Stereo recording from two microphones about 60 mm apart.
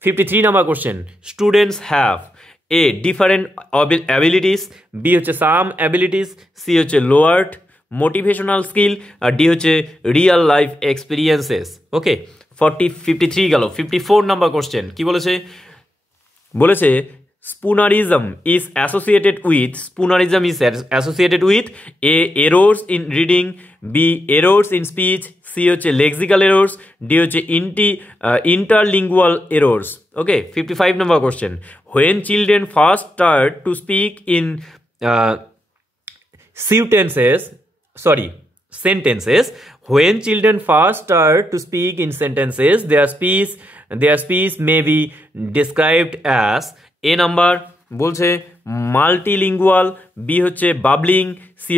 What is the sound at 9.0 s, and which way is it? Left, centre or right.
Speech, centre.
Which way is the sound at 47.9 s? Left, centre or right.
Left.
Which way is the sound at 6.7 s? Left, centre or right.
Centre.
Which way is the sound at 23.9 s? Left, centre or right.
Left.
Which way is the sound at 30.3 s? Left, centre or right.
Centre.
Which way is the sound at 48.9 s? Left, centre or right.
Left.